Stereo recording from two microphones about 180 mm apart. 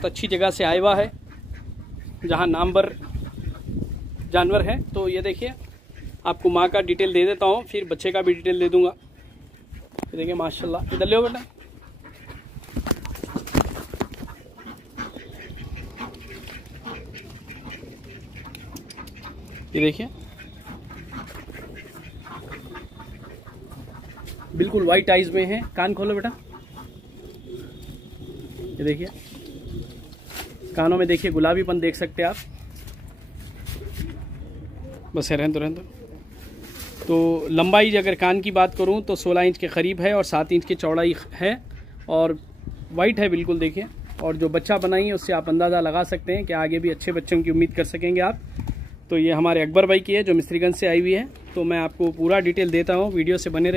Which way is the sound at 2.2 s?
5° right (ahead or behind).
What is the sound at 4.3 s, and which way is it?
Speech, 10° right (ahead or behind).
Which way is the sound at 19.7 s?
Centre (ahead or behind).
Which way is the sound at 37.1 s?
Centre (ahead or behind).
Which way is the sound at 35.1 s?
Centre (ahead or behind).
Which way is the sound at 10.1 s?
10° right (ahead or behind).